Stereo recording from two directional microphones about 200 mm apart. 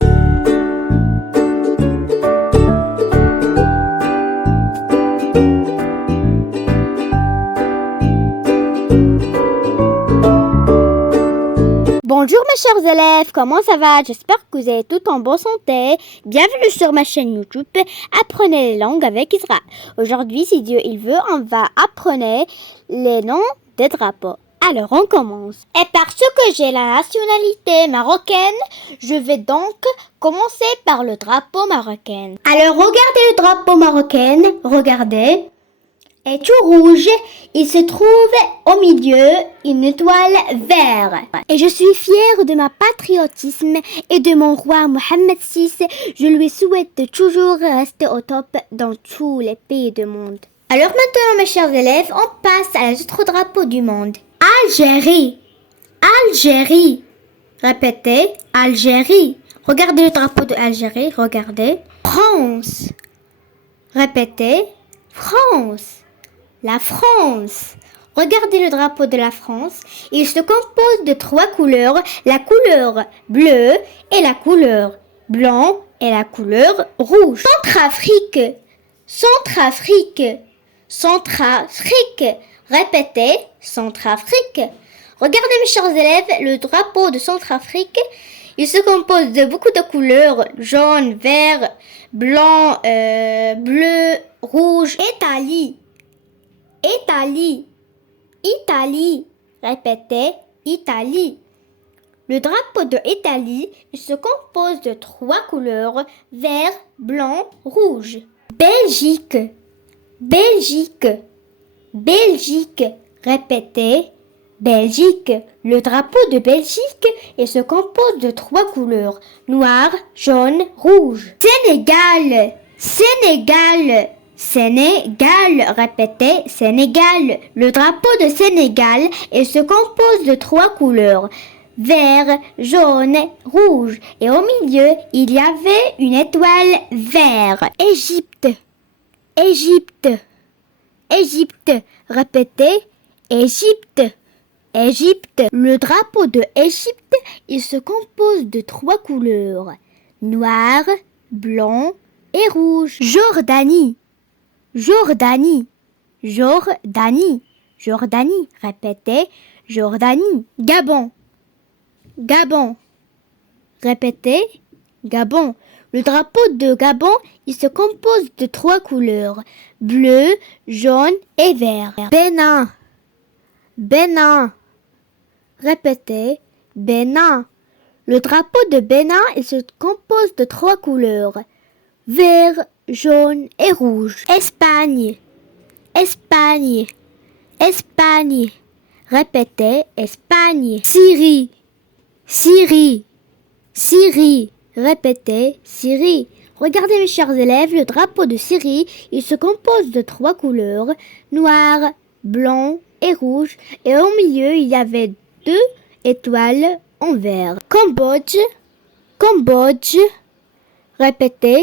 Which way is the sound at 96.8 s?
55° right (ahead or behind).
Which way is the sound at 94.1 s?
50° right (ahead or behind).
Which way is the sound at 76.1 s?
55° right (ahead or behind).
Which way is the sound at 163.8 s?
45° right (ahead or behind).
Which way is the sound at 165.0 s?
45° right (ahead or behind).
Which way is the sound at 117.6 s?
45° right (ahead or behind).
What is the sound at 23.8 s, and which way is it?
Speech, 25° right (ahead or behind).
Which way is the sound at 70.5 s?
45° right (ahead or behind).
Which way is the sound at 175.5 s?
45° right (ahead or behind).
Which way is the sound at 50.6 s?
50° right (ahead or behind).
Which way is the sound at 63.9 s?
60° right (ahead or behind).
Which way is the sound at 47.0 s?
35° right (ahead or behind).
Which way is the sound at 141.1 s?
50° right (ahead or behind).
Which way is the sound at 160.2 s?
35° right (ahead or behind).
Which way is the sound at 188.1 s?
55° right (ahead or behind).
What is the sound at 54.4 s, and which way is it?
Speech, 60° right (ahead or behind).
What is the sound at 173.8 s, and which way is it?
Speech, 45° right (ahead or behind).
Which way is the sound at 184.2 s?
55° right (ahead or behind).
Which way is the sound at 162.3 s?
45° right (ahead or behind).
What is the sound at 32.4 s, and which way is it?
A child's voice, 40° right (ahead or behind).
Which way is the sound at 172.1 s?
50° right (ahead or behind).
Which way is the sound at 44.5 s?
40° right (ahead or behind).